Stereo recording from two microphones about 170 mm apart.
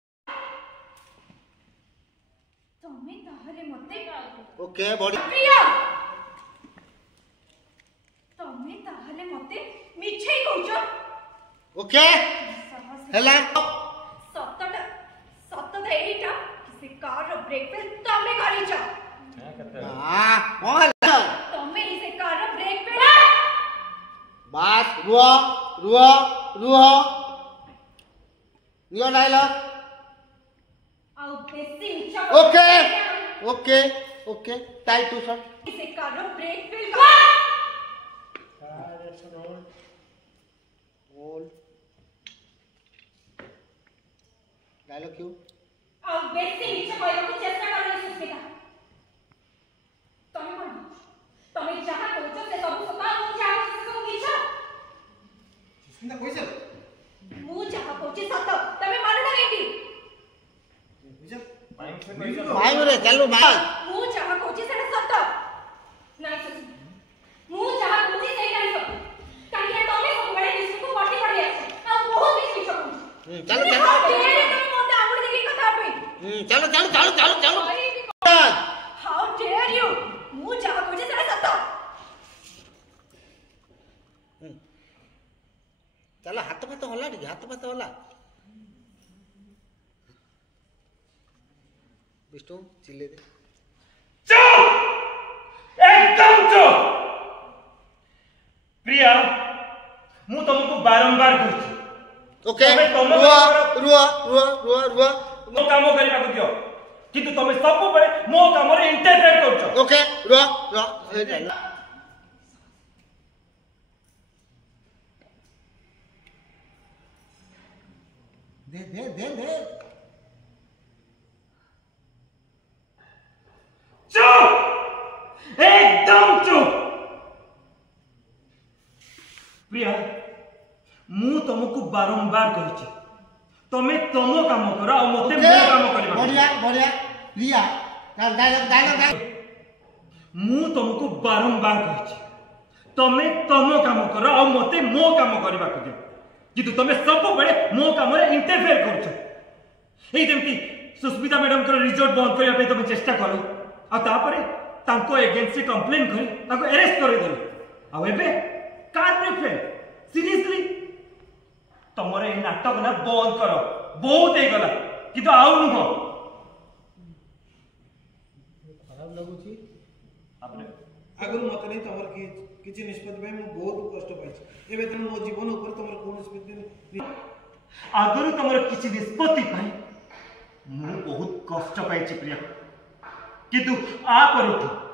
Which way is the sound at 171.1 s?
60° left (ahead or behind).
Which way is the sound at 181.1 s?
5° left (ahead or behind).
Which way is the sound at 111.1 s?
50° left (ahead or behind).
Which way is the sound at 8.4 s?
Centre (ahead or behind).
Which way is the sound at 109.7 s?
35° left (ahead or behind).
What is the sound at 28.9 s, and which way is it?
A man's voice, 30° left (ahead or behind).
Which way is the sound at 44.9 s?
30° left (ahead or behind).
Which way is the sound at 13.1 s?
65° left (ahead or behind).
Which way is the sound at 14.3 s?
Centre (ahead or behind).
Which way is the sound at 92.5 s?
35° left (ahead or behind).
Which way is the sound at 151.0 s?
Centre (ahead or behind).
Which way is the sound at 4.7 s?
45° left (ahead or behind).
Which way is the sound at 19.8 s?
35° left (ahead or behind).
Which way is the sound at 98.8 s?
5° left (ahead or behind).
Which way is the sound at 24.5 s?
35° left (ahead or behind).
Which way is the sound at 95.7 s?
5° left (ahead or behind).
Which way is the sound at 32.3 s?
25° left (ahead or behind).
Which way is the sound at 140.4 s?
Centre (ahead or behind).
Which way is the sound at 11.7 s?
50° left (ahead or behind).